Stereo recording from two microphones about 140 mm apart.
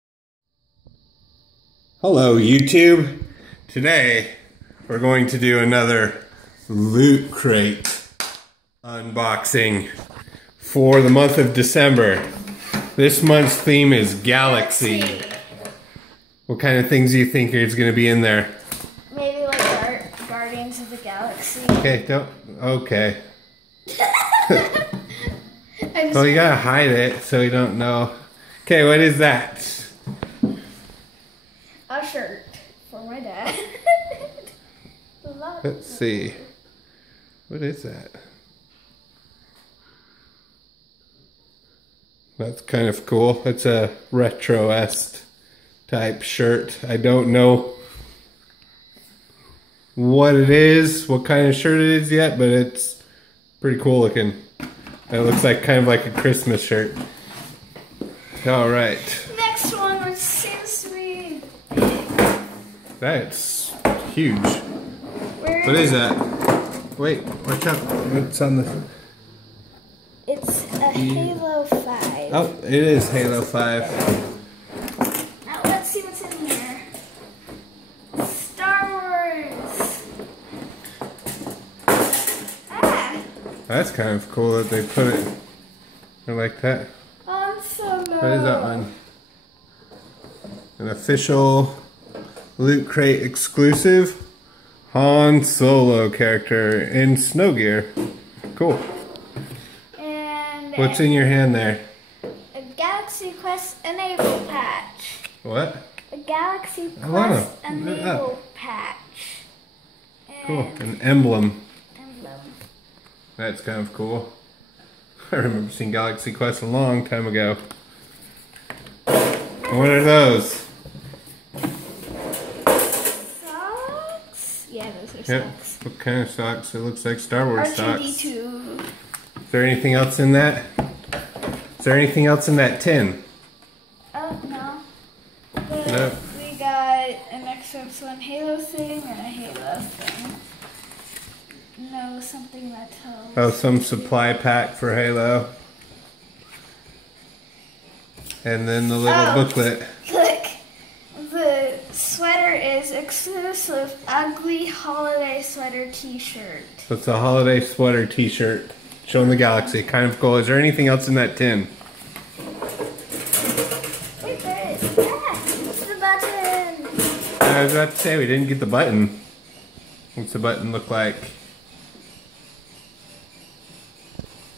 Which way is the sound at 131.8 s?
15° left (ahead or behind).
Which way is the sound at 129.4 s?
15° left (ahead or behind).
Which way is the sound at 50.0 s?
5° left (ahead or behind).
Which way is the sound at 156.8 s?
10° left (ahead or behind).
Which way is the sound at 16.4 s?
5° left (ahead or behind).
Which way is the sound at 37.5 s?
Centre (ahead or behind).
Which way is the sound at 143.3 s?
10° left (ahead or behind).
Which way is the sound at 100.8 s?
10° left (ahead or behind).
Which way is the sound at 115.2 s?
10° left (ahead or behind).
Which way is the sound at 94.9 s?
15° left (ahead or behind).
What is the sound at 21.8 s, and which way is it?
Speech, 20° left (ahead or behind).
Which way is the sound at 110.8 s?
20° left (ahead or behind).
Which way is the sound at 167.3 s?
15° left (ahead or behind).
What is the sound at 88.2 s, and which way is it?
Speech, 40° left (ahead or behind).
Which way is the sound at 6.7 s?
20° left (ahead or behind).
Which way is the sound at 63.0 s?
10° left (ahead or behind).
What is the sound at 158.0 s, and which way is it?
Speech, 40° left (ahead or behind).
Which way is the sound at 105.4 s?
10° left (ahead or behind).